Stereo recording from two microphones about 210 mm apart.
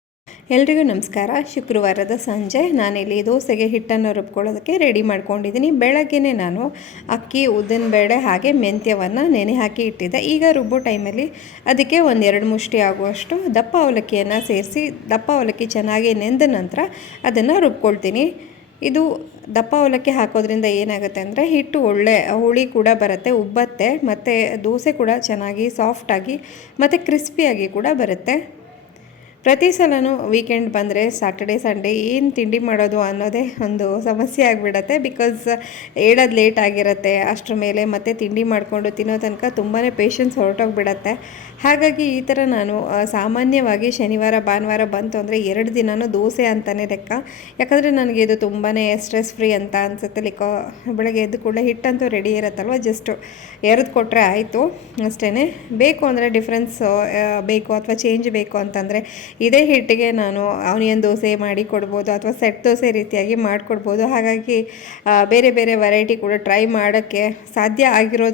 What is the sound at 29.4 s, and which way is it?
A woman's voice, 35° left (ahead or behind).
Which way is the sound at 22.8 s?
35° left (ahead or behind).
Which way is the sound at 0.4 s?
35° left (ahead or behind).